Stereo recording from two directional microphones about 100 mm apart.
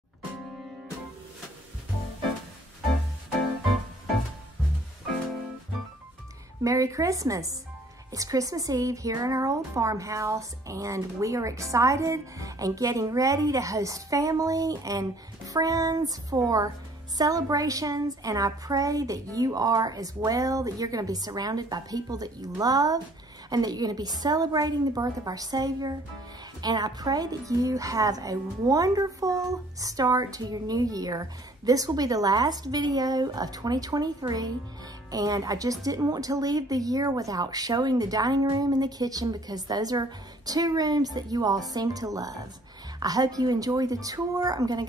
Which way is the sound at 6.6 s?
35° right (ahead or behind).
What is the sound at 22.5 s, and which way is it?
A woman's voice, 40° right (ahead or behind).